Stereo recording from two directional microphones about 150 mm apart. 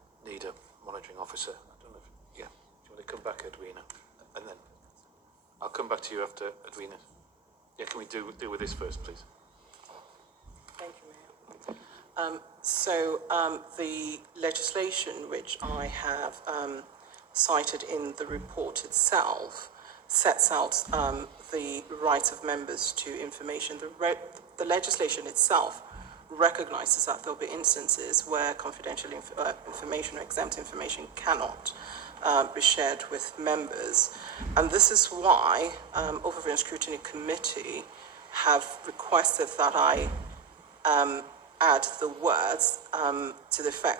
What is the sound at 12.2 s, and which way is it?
A woman's voice, 30° right (ahead or behind).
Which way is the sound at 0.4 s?
35° right (ahead or behind).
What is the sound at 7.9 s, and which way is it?
A woman's voice, 25° right (ahead or behind).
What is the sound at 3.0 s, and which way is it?
A woman's voice, 25° right (ahead or behind).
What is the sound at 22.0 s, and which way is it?
Speech, 30° right (ahead or behind).